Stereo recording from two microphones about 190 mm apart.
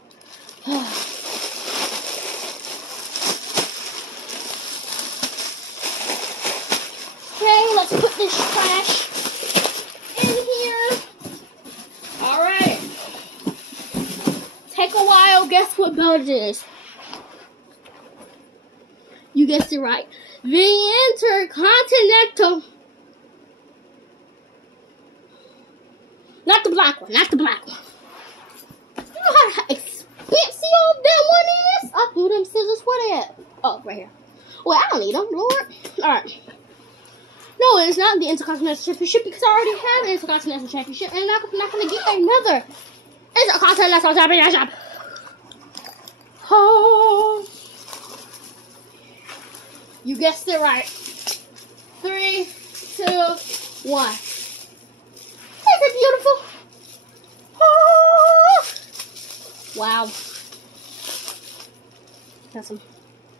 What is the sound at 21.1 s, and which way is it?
A woman's voice, 20° left (ahead or behind).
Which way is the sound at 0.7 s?
15° left (ahead or behind).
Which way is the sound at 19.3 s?
20° left (ahead or behind).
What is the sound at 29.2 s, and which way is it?
A woman's voice, 20° left (ahead or behind).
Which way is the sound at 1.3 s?
Centre (ahead or behind).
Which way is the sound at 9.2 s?
30° left (ahead or behind).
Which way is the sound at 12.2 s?
40° left (ahead or behind).